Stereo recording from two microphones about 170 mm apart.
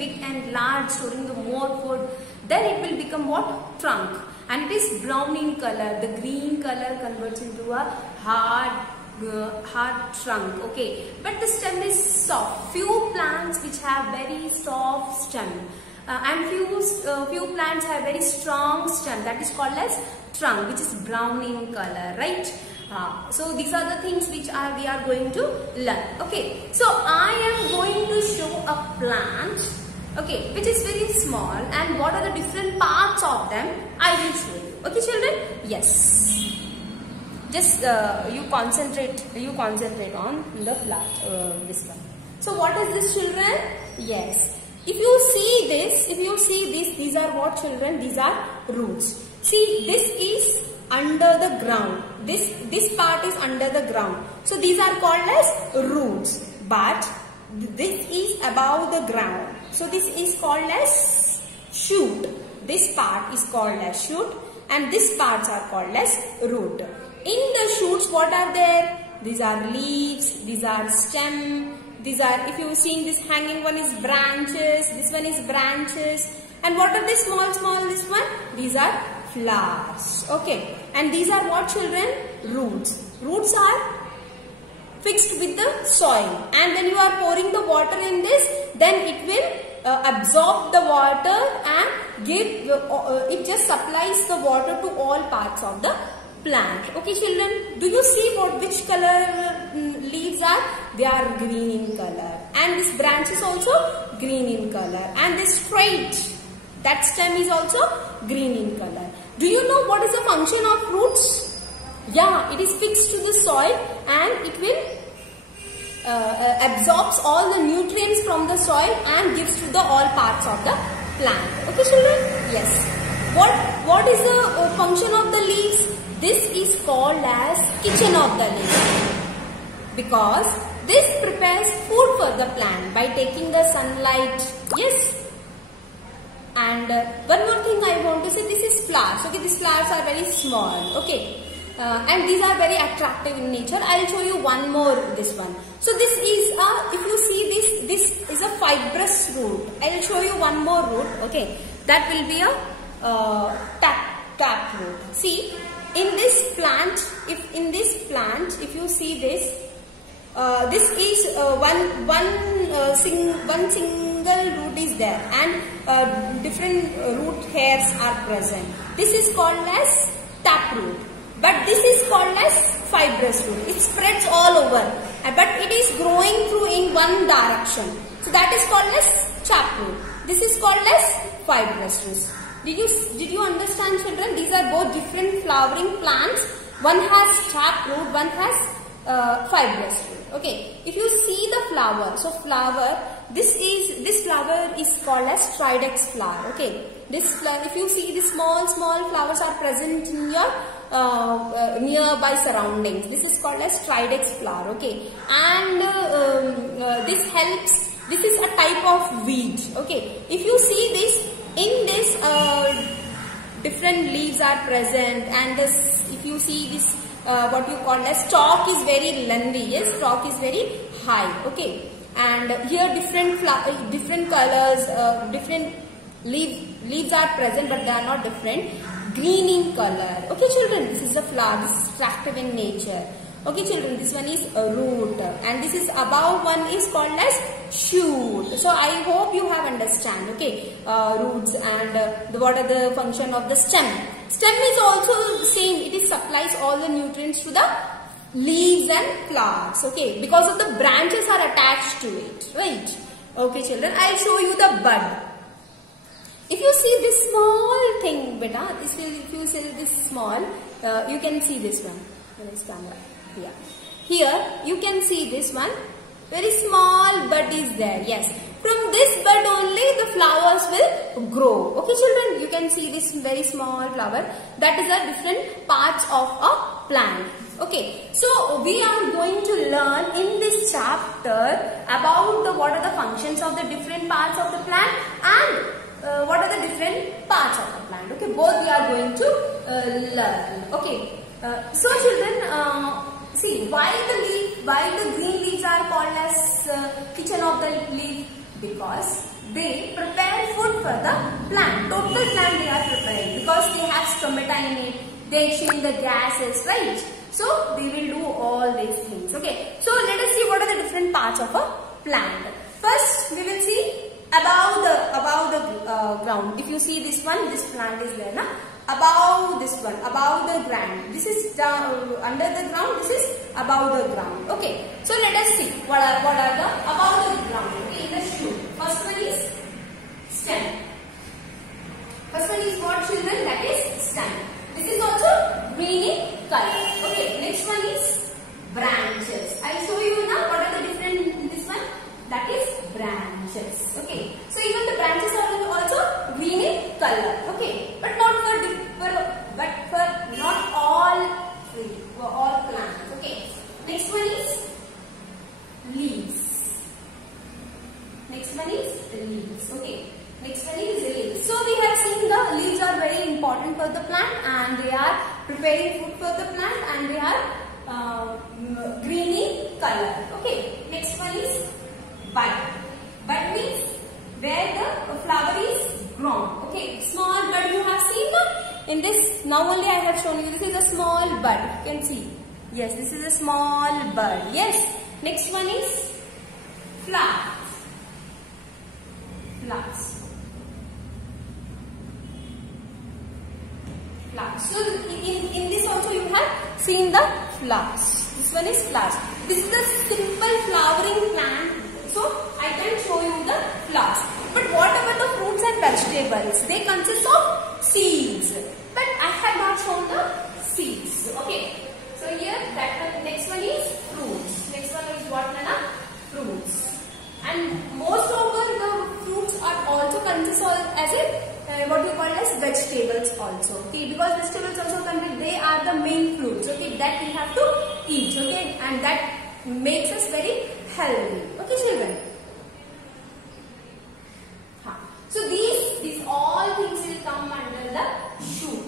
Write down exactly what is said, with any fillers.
big and large, storing the more food, then it will become what? Trunk. And it is brown in color. The green color converts into a hard, uh, hard trunk. Okay, but the stem is soft. Few plants which have very soft stem, uh, and few uh, few plants have very strong stem. That is called as trunk, which is brown in color, right? Uh, so these are the things which are we are going to learn. Okay, so I am going to show a plant, okay, which is very small, and what are the different parts of them I will show you. Okay, children? Yes. Just uh, you concentrate. You concentrate on the plant. Uh, this one. So what is this, children? Yes. If you see this, if you see this, these are what, children? These are roots. See, this is under the ground. This this part is under the ground. So these are called as roots. But this is above the ground. So this is called as shoot. This part is called as shoot, and these parts are called as root. In the shoots, what are there? These are leaves, these are stem, these are, if you see this hanging one is branches, this one is branches. And what are these small, small, this one? These are flowers. Okay. And these are what, children? Roots. Roots are fixed with the soil. And when you are pouring the water in this, then it will uh, absorb the water and give, uh, uh, it just supplies the water to all parts of the plant. Okay, children, do you see what which color mm, leaves are? They are green in color, and this branch is also green in color, and this straight, that stem is also green in color. Do you know what is the function of roots? Yeah, it is fixed to the soil, and it will uh, uh, absorbs all the nutrients from the soil and gives to the all parts of the plant. Okay, children? Yes. What what is the uh, function of the leaves? This is called as kitchen of the leaf, because this prepares food for the plant by taking the sunlight. Yes. And uh, one more thing I want to say, this is flowers. Okay, these flowers are very small. Okay. Uh, and these are very attractive in nature. I will show you one more, this one. So this is a, if you see this, this is a fibrous root. I will show you one more root. Okay. That will be a uh, tap, tap root. See. In this plant, if in this plant, if you see this, uh, this is uh, one one uh, sing one single root is there, and uh, different root hairs are present. This is called as tap root, but this is called as fibrous root. It spreads all over, but it is growing through in one direction. So that is called as tap root. This is called as fibrous root. Did you, did you understand, children? These are both different flowering plants. One has tap root, one has uh, fibrous root. Okay. If you see the flower, so flower, this is, this flower is called as stridex flower. Okay. This flower, if you see the small, small flowers are present in your uh, uh, nearby surroundings. This is called as stridex flower. Okay. And uh, um, uh, this helps, this is a type of weed. Okay. If you see this, in this uh, different leaves are present, and this, if you see this uh, what you call as stalk is very lengthy. Yes, stalk is very high. Okay, and here different different colors, uh, different leaves leaves are present, but they are not different. Green in color. Okay, children, this is the flower. This is attractive in nature. Okay children, this one is a root and this is above one is called as shoot. So I hope you have understand. Okay, uh, roots and uh, the, what are the function of the stem. Stem is also same, it is supplies all the nutrients to the leaves and flowers. Okay, because of the branches are attached to it, right? Okay children, I will show you the bud. If you see this small thing, beta, this will, if you see this small, uh, you can see this one. Where is camera? Yeah. Here you can see this one. Very small bud is there. Yes. From this bud only the flowers will grow. Okay children, you can see this very small flower. That is the different parts of a plant. Okay. So we are going to learn in this chapter about the what are the functions of the different parts of the plant and uh, what are the different parts of the plant. Okay. Both we are going to uh, learn. Okay. Uh, so children, uh, see why the leaf, why the green leaves are called as uh, kitchen of the leaf? Because they prepare food for the plant. Total plant they are preparing because they have stomata in it. They exchange the gases, right? So they will do all these things. Okay. So let us see what are the different parts of a plant. First, we will see above the above the uh, ground. If you see this one, this plant is there, na? Above this one, above the ground. This is down under the ground. This is above the ground. Okay. So let us see what are what are the above the ground. Okay, in the shoot. First one is stem. First one is what children? That is stem. This is also green color. Okay. Next one is branches. I show you now what are the different in this one. That is branches. Okay. So even the branches are also green in color. Okay. But not for, for but for not all tree, for all plants. Okay. Next one is leaves. Next one is leaves. Okay. Next one is leaves. So we have seen the leaves are very important for the plant and they are preparing food for the plant and they are uh, greeny color. Okay. Next one is bud. Bud means where the flower is grown. Okay. Small bud you have seen that in this. Now only I have shown you. This is a small bud. You can see. Yes. This is a small bud. Yes. Next one is flower. Flowers. Flowers. So in, in this also you have seen the flowers. This one is flowers. This is the simple flowering plant. So I can show you the flowers. But what about the fruits and vegetables? They consist of seeds. But I have not shown the seeds. Okay. So here that one, next one is fruits. Next one is what, Nana? Fruits. And most of the fruits are also consist of as a uh, what you call as vegetables also. Okay, because vegetables also contain, they are the main fruits. Okay, that we have to eat. Okay, and that makes us very healthy. Okay, children. Huh. So these these all things will come under the shoot.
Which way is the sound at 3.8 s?
Centre (ahead or behind).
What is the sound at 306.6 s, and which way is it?
A woman's voice, 15° left (ahead or behind).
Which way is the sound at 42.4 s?
25° left (ahead or behind).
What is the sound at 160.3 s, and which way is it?
A woman's voice, 40° left (ahead or behind).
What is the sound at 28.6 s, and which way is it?
Speech, 10° left (ahead or behind).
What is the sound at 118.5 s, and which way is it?
A woman's voice, 30° left (ahead or behind).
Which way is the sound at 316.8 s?
15° left (ahead or behind).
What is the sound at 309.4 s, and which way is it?
A woman's voice, 10° left (ahead or behind).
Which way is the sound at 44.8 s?
30° left (ahead or behind).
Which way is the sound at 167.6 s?
40° left (ahead or behind).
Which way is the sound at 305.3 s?
20° left (ahead or behind).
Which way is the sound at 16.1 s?
Centre (ahead or behind).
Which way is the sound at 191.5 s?
25° left (ahead or behind).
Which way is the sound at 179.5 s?
35° left (ahead or behind).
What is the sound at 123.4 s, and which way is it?
A woman's voice, 35° left (ahead or behind).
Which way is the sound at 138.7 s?
30° left (ahead or behind).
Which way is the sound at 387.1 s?
10° left (ahead or behind).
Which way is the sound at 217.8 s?
30° left (ahead or behind).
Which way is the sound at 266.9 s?
25° left (ahead or behind).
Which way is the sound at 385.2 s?
35° left (ahead or behind).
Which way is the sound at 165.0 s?
35° left (ahead or behind).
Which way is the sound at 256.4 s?
30° left (ahead or behind).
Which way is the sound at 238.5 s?
30° left (ahead or behind).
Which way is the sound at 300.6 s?
15° left (ahead or behind).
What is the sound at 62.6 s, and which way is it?
A woman's voice, 40° left (ahead or behind).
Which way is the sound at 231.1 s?
30° left (ahead or behind).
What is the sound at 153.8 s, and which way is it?
A woman's voice, 30° left (ahead or behind).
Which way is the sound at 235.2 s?
35° left (ahead or behind).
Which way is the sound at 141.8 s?
30° left (ahead or behind).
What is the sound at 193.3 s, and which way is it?
A woman's voice, 45° left (ahead or behind).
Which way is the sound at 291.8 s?
15° left (ahead or behind).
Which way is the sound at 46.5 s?
35° left (ahead or behind).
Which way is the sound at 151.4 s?
45° left (ahead or behind).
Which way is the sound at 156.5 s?
35° left (ahead or behind).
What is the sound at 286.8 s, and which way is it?
A woman's voice, 20° left (ahead or behind).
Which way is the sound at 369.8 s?
20° left (ahead or behind).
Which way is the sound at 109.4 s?
35° left (ahead or behind).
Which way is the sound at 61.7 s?
40° left (ahead or behind).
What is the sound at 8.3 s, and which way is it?
A woman's voice, centre (ahead or behind).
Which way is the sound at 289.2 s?
20° left (ahead or behind).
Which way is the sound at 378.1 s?
30° left (ahead or behind).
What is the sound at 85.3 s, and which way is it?
A woman's voice, 35° left (ahead or behind).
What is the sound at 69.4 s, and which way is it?
A woman's voice, 35° left (ahead or behind).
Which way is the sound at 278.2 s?
35° left (ahead or behind).